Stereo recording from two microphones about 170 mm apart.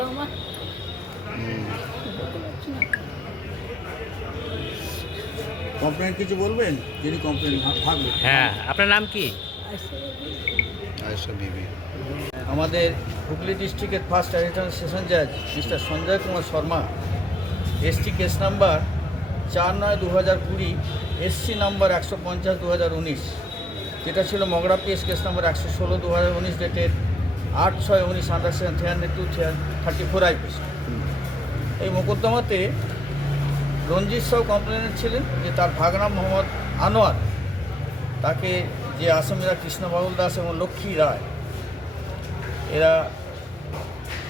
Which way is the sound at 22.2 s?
35° right (ahead or behind).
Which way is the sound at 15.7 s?
35° right (ahead or behind).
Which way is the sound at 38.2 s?
30° right (ahead or behind).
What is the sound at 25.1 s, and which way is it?
Speech, 35° right (ahead or behind).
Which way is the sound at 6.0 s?
55° left (ahead or behind).